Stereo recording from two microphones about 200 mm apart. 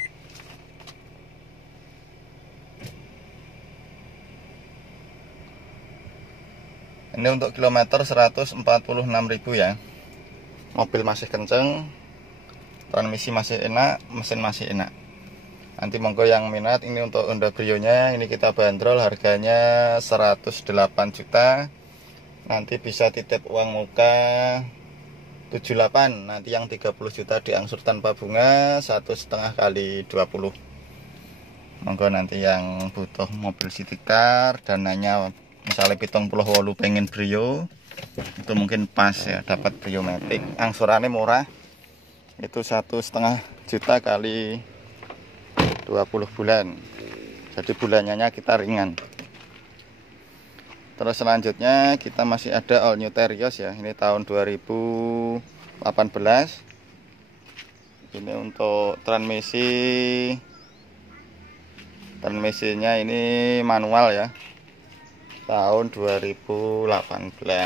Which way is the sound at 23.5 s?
30° right (ahead or behind).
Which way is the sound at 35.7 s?
5° right (ahead or behind).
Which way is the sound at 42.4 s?
10° left (ahead or behind).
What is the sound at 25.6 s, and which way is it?
A man's voice, 25° right (ahead or behind).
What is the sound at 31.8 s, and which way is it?
A man's voice, 30° right (ahead or behind).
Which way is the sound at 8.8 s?
15° right (ahead or behind).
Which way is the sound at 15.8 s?
15° right (ahead or behind).